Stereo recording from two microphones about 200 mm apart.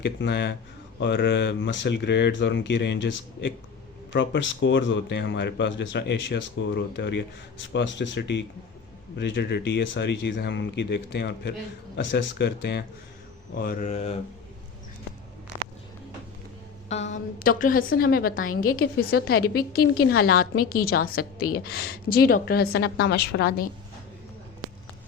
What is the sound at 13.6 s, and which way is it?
Speech, 45° left (ahead or behind).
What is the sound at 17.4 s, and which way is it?
A woman's voice, 45° left (ahead or behind).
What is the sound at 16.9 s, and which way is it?
Speech, 35° left (ahead or behind).